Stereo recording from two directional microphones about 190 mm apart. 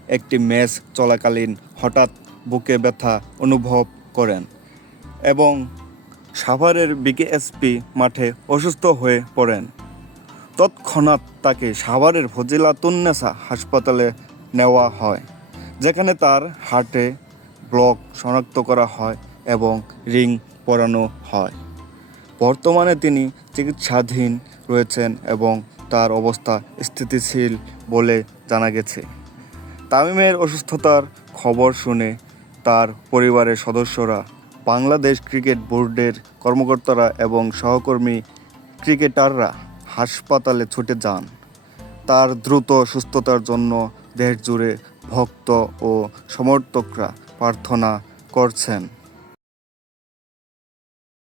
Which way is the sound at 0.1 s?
50° right (ahead or behind).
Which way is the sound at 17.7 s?
35° right (ahead or behind).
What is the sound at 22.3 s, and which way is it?
Speech, 30° right (ahead or behind).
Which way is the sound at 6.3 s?
35° right (ahead or behind).